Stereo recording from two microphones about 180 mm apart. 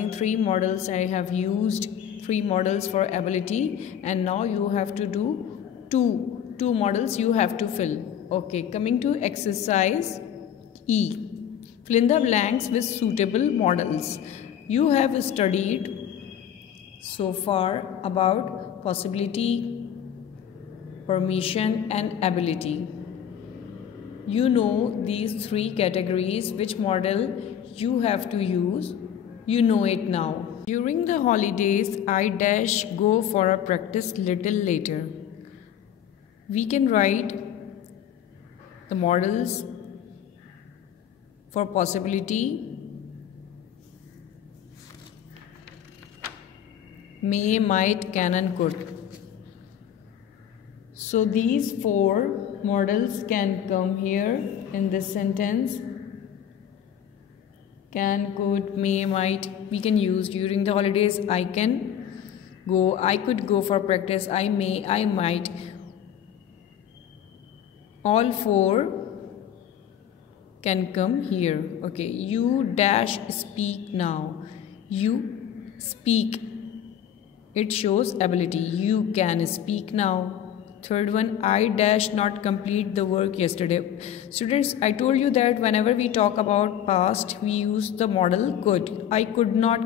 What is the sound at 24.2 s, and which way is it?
A woman's voice, 30° left (ahead or behind).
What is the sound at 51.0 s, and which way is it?
A woman's voice, 40° left (ahead or behind).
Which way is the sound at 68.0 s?
35° left (ahead or behind).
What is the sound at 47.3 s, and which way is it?
A woman's voice, 45° left (ahead or behind).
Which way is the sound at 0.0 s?
40° left (ahead or behind).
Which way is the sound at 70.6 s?
40° left (ahead or behind).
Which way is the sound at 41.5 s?
40° left (ahead or behind).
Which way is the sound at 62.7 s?
35° left (ahead or behind).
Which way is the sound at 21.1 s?
30° left (ahead or behind).